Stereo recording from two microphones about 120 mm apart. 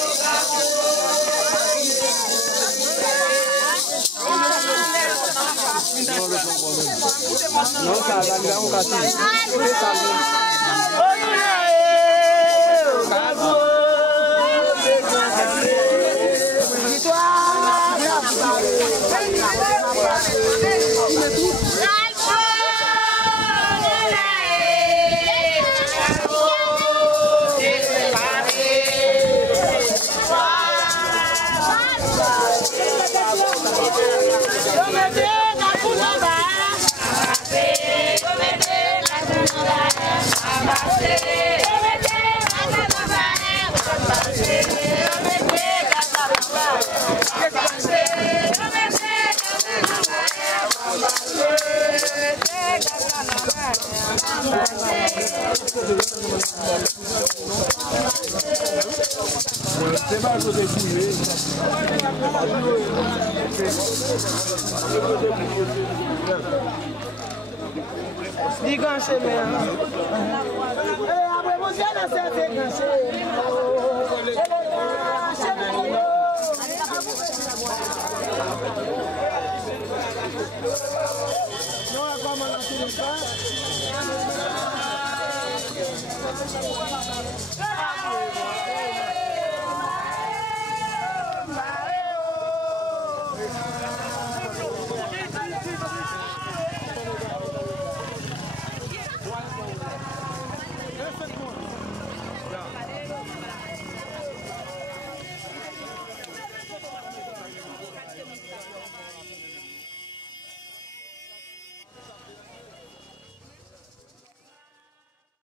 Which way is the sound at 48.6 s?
5° right (ahead or behind).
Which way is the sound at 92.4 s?
30° left (ahead or behind).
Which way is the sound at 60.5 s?
35° left (ahead or behind).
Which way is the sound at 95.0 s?
5° left (ahead or behind).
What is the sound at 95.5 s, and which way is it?
Vehicle, centre (ahead or behind).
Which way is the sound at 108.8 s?
40° left (ahead or behind).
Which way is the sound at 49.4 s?
10° left (ahead or behind).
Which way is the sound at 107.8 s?
25° right (ahead or behind).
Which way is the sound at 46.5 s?
10° left (ahead or behind).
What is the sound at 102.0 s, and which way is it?
Vehicle, 5° left (ahead or behind).